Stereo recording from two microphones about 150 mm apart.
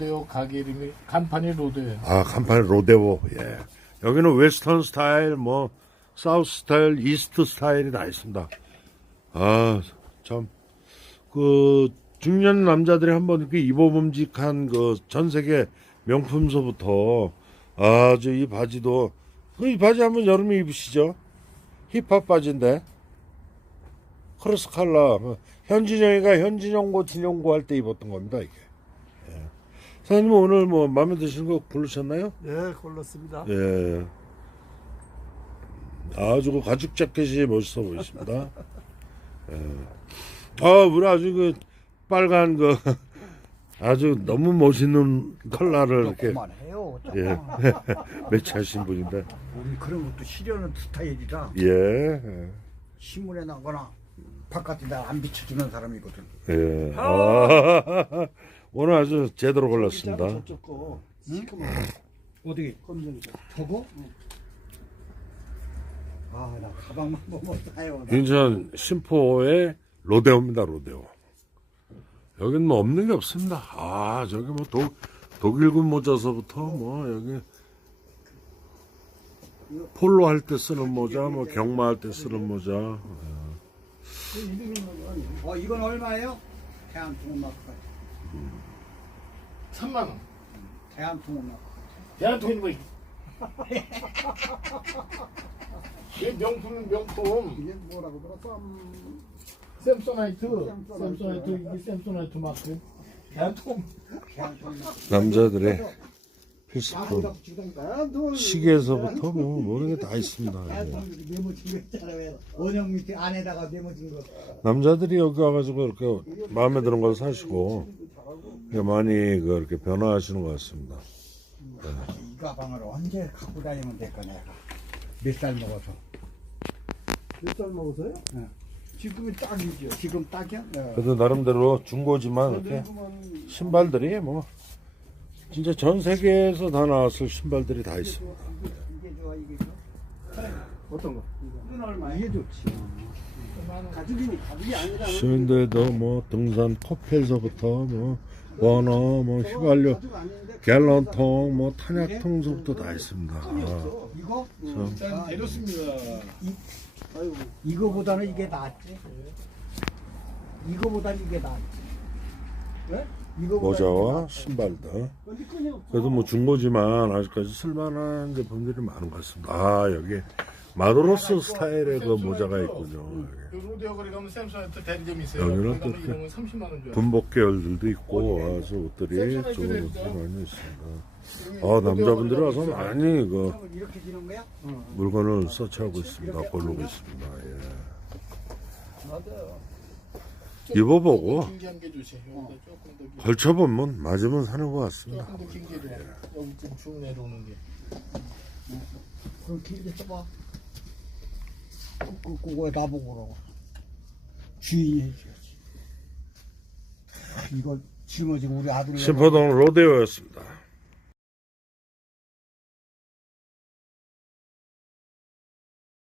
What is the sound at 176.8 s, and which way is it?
Speech, 10° right (ahead or behind).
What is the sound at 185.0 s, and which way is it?
Speech, 15° right (ahead or behind).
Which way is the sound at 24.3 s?
Centre (ahead or behind).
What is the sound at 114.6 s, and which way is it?
Speech, 25° right (ahead or behind).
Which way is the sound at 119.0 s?
20° right (ahead or behind).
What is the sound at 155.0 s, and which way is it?
Speech, 45° right (ahead or behind).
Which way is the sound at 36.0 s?
5° right (ahead or behind).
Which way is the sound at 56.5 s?
10° right (ahead or behind).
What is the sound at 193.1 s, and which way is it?
Speech, 10° right (ahead or behind).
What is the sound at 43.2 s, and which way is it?
A man's voice, centre (ahead or behind).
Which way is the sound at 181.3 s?
20° right (ahead or behind).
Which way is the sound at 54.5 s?
20° right (ahead or behind).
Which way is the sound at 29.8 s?
Centre (ahead or behind).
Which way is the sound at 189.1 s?
5° right (ahead or behind).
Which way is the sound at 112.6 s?
35° left (ahead or behind).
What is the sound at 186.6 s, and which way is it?
Speech, 5° right (ahead or behind).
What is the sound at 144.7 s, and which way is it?
Speech, centre (ahead or behind).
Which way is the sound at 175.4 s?
10° right (ahead or behind).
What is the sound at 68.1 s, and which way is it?
Speech, 10° right (ahead or behind).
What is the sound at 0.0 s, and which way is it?
A man's voice, 25° right (ahead or behind).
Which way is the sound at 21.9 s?
5° right (ahead or behind).